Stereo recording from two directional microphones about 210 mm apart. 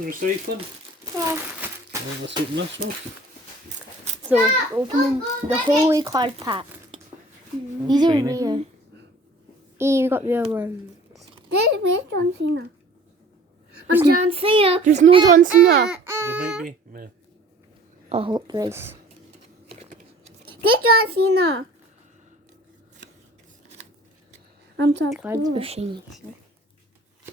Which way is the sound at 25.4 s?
25° right (ahead or behind).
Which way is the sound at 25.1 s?
5° right (ahead or behind).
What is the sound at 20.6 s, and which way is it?
A child's voice, 90° right.